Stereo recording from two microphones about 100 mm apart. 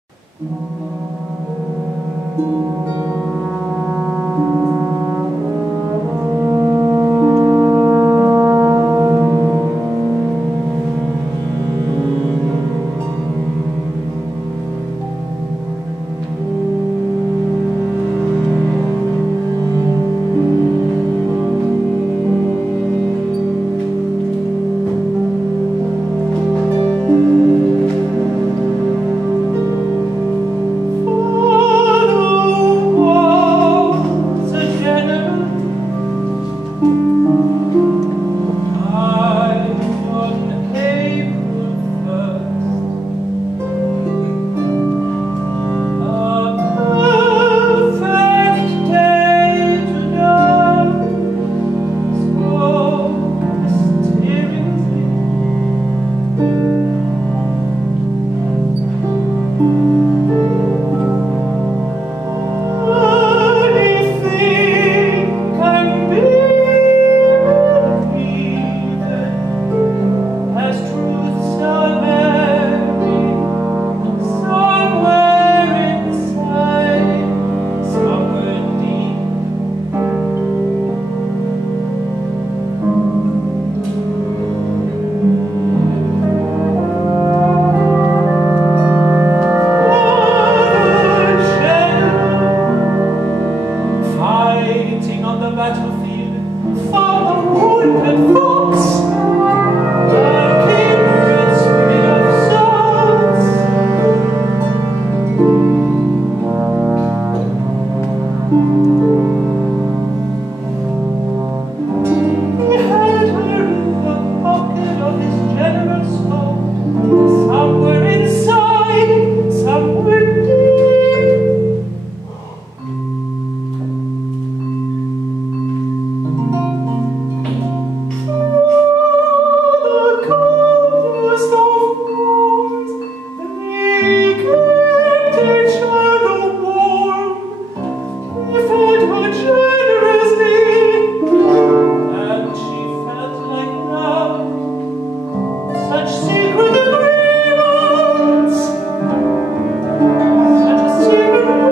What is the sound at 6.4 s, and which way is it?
Music, 35° right (ahead or behind).